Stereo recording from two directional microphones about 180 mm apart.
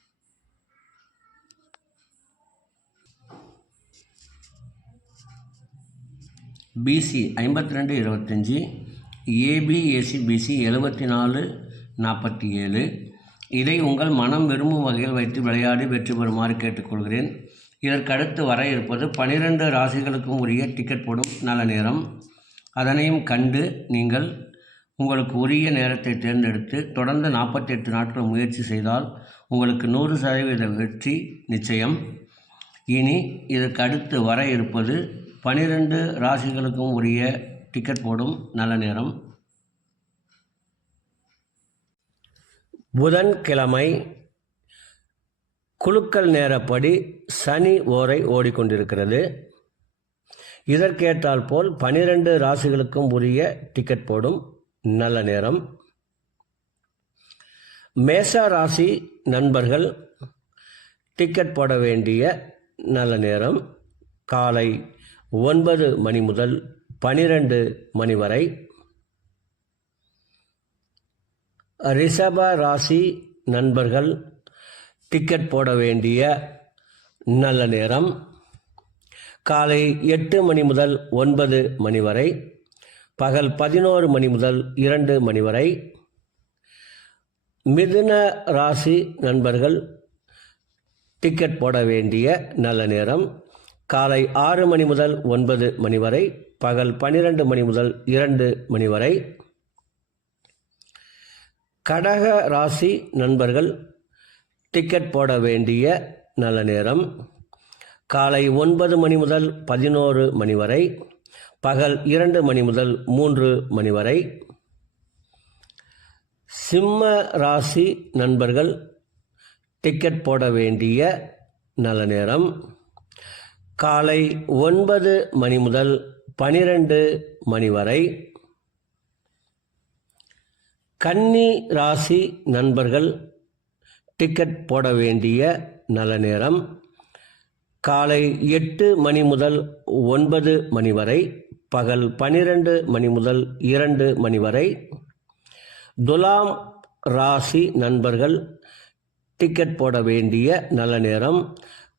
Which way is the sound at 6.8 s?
20° left (ahead or behind).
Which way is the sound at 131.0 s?
45° right (ahead or behind).